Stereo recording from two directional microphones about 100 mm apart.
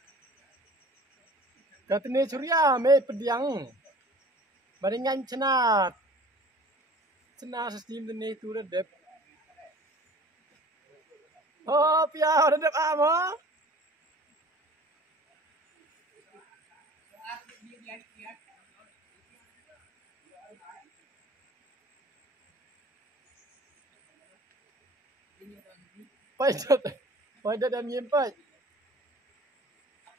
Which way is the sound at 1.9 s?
35° right (ahead or behind).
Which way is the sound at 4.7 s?
40° right (ahead or behind).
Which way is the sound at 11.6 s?
35° right (ahead or behind).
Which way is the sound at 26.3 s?
35° right (ahead or behind).